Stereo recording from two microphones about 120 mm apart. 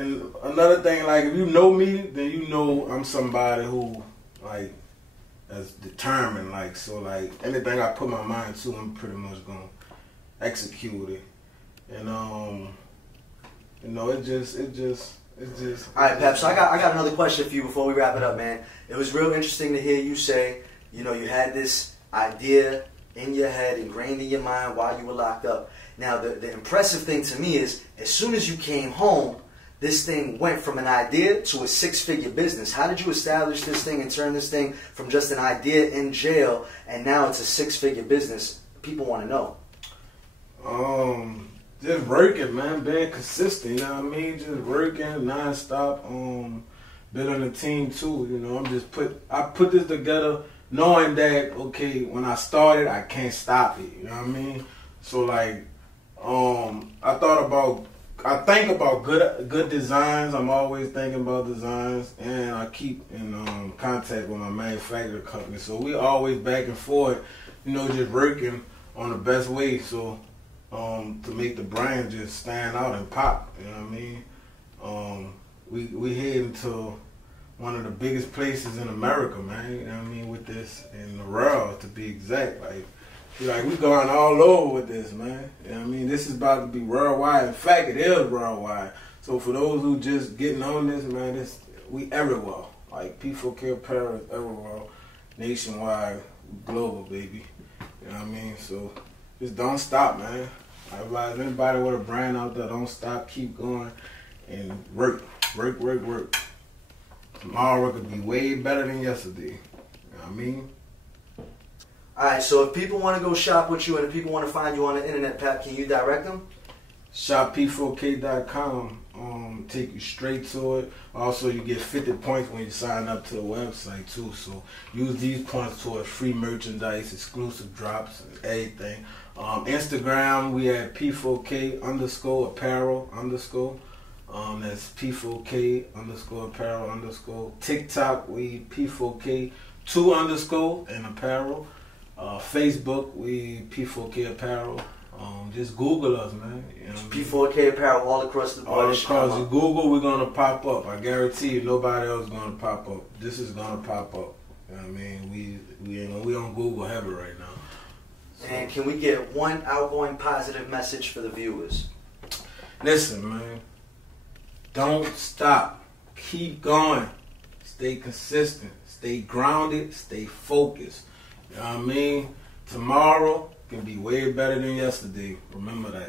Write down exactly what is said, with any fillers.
And another thing, like, if you know me, then you know I'm somebody who, like, that's determined. Like, so, like, anything I put my mind to, I'm pretty much gonna execute it. And um, you know, it just, it just, it just. All right, Pep. So I got, I got another question for you before we wrap it up, man. It was real interesting to hear you say, you know, you had this idea in your head, ingrained in your mind while you were locked up. Now, the, the impressive thing to me is, as soon as you came home, this thing went from an idea to a six-figure business. How did you establish this thing and turn this thing from just an idea in jail, and now it's a six-figure business? People want to know. Um, just working, man, being consistent. You know what I mean? Just working nonstop. Um, building a team too. You know, I'm just put. I put this together, knowing that, okay, when I started, I can't stop it, you know what I mean? So, like, um, I thought about, I think about good good designs. I'm always thinking about designs, and I keep in um, contact with my manufacturing company. So we always back and forth, you know, just working on the best way, so um, to make the brand just stand out and pop, you know what I mean? Um, we, we heading to one of the biggest places in America, man, you know what I mean, with this, in the world, to be exact. Like, like we going all over with this, man. You know what I mean? This is about to be worldwide. In fact, it is worldwide. So for those who just getting on this, man, this we everywhere. Like P four K apparel is everywhere, nationwide, global, baby. You know what I mean? So just don't stop, man. I advise anybody with a brand out there, don't stop, keep going, and work, work, work, work. Tomorrow could be way better than yesterday. You know what I mean? Alright, so if people want to go shop with you and if people want to find you on the internet, Pep, can you direct them? shop P four K dot com. Um, take you straight to it. Also, you get fifty points when you sign up to the website too. So use these points towards free merchandise, exclusive drops, and everything. Um, Instagram, we at P four K underscore apparel underscore. Um, that's P four K underscore apparel underscore. TikTok, we P four K two underscore and apparel. Uh, Facebook, we P four K apparel. Um, just Google us, man. You know P four K apparel all across the board. All across the Google, we're gonna pop up. I guarantee you, nobody else is gonna pop up. This is gonna pop up. You know what I mean? We we ain't we on Google heavy right now. So. And can we get one outgoing positive message for the viewers? Listen, man. Don't stop. Keep going. Stay consistent. Stay grounded. Stay focused. You know what I mean? Tomorrow can be way better than yesterday. Remember that.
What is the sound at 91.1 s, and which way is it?
Speech, centre (ahead or behind).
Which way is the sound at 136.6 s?
5° left (ahead or behind).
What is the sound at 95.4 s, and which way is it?
Speech, 5° right (ahead or behind).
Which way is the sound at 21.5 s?
20° left (ahead or behind).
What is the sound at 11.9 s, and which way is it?
Speech, centre (ahead or behind).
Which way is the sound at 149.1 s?
Centre (ahead or behind).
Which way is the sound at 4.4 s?
Centre (ahead or behind).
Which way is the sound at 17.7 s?
20° left (ahead or behind).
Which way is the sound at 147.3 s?
20° left (ahead or behind).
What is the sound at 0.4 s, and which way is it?
Speech, centre (ahead or behind).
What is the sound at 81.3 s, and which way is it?
A man's voice, centre (ahead or behind).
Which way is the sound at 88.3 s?
Centre (ahead or behind).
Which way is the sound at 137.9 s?
Centre (ahead or behind).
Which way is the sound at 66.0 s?
Centre (ahead or behind).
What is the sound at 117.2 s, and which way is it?
Speech, centre (ahead or behind).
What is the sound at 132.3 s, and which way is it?
Speech, centre (ahead or behind).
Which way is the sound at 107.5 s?
Centre (ahead or behind).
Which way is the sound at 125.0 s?
Centre (ahead or behind).